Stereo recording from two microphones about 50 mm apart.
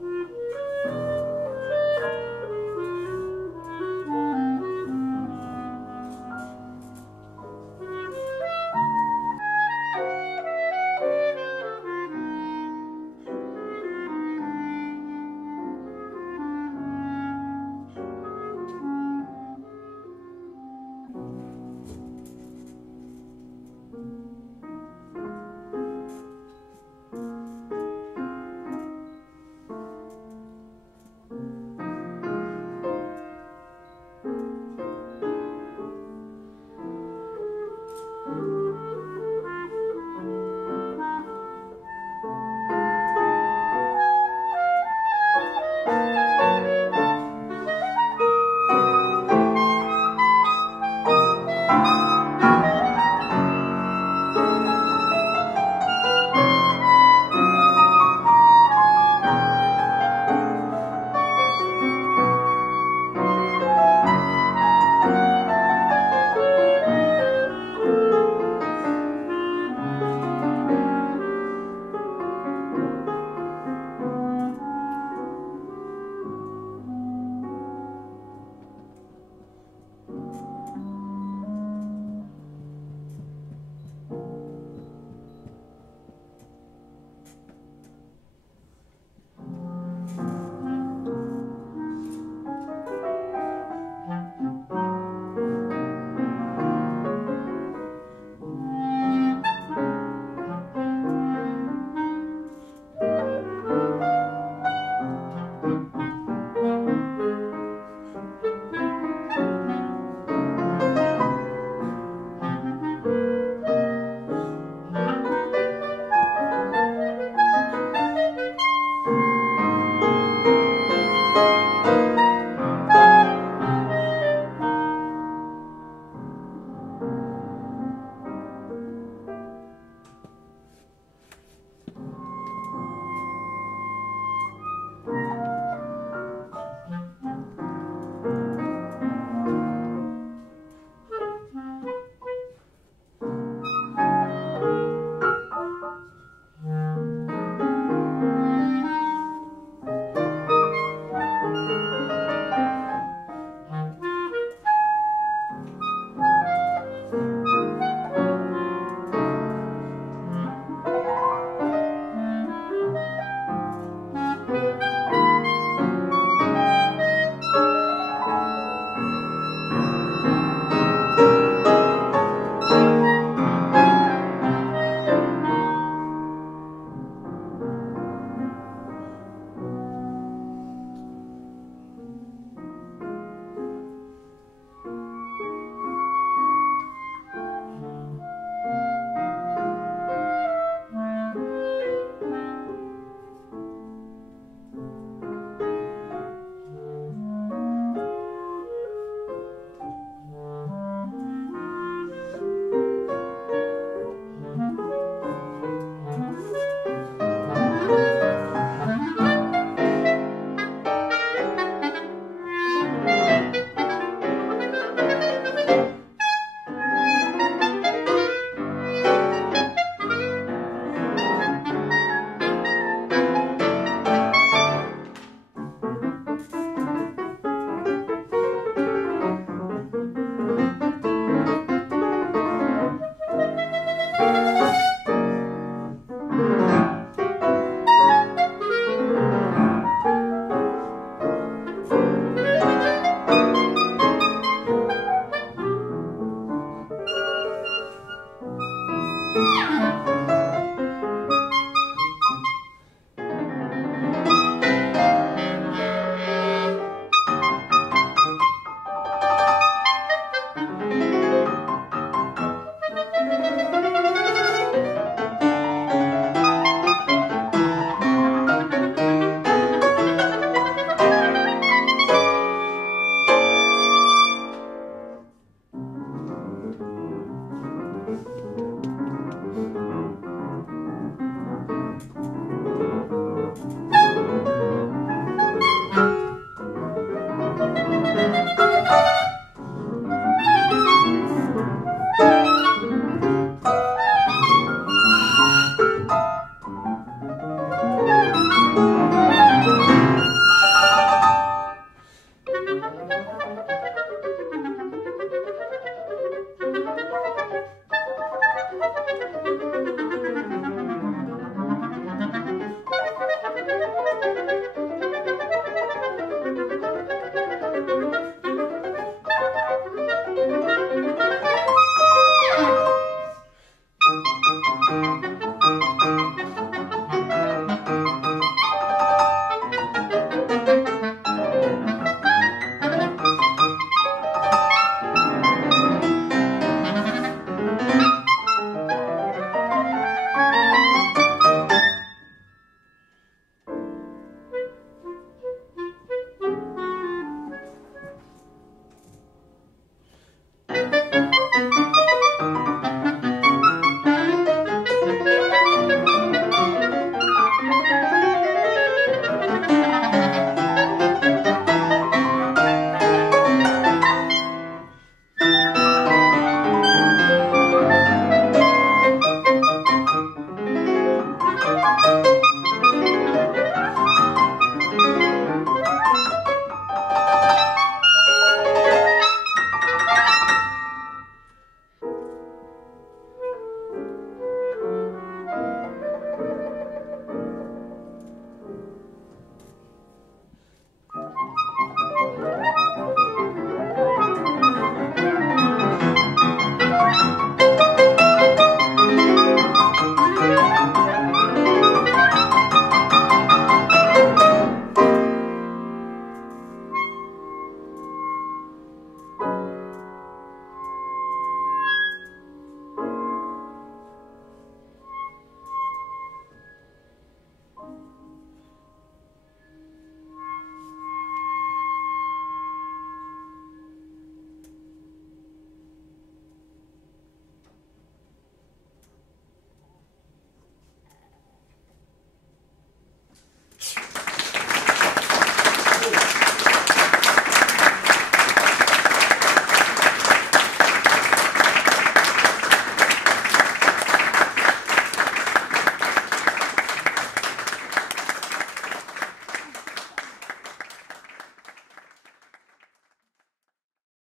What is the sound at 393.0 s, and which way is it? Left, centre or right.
Clarinet, centre.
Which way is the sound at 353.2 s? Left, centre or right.
Centre.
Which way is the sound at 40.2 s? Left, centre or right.
Centre.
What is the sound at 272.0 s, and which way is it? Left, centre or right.
Music, centre.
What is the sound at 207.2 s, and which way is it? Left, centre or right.
Music, centre.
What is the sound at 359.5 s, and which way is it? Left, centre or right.
Music, centre.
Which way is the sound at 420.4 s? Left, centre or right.
Centre.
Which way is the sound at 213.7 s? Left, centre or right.
Centre.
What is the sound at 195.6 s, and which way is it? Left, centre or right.
Music, centre.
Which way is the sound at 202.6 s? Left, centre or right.
Centre.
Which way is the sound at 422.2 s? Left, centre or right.
Centre.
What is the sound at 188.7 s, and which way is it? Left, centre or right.
Music, centre.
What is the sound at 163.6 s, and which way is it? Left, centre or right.
Music, centre.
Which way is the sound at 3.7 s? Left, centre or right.
Centre.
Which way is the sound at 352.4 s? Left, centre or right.
Centre.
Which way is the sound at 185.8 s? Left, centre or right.
Centre.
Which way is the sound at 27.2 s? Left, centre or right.
Centre.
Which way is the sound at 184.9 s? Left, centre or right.
Centre.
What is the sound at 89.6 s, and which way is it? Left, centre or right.
Music, centre.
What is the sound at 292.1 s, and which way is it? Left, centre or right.
Clarinet, centre.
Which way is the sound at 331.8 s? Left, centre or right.
Centre.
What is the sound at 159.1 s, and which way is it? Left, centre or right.
Music, centre.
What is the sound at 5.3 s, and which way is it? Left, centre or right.
Music, centre.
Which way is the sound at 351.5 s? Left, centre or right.
Centre.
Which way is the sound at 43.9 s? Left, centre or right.
Centre.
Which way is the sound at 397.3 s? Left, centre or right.
Centre.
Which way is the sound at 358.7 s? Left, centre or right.
Centre.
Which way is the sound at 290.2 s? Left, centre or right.
Centre.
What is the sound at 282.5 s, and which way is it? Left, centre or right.
Music, centre.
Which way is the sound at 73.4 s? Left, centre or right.
Centre.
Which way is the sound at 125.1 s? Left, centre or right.
Centre.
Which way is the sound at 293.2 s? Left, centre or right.
Centre.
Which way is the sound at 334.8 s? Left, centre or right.
Centre.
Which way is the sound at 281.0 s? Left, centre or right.
Centre.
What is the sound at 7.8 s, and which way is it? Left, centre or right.
Clarinet, centre.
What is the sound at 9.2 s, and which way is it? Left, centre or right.
Clarinet, centre.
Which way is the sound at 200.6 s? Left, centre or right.
Centre.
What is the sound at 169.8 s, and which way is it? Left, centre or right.
Music, centre.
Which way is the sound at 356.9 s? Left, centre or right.
Centre.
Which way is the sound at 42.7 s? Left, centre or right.
Centre.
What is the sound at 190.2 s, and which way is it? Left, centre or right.
Clarinet, centre.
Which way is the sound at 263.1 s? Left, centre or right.
Centre.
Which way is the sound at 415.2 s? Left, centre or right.
Centre.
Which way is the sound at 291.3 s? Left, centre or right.
Centre.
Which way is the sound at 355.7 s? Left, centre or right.
Centre.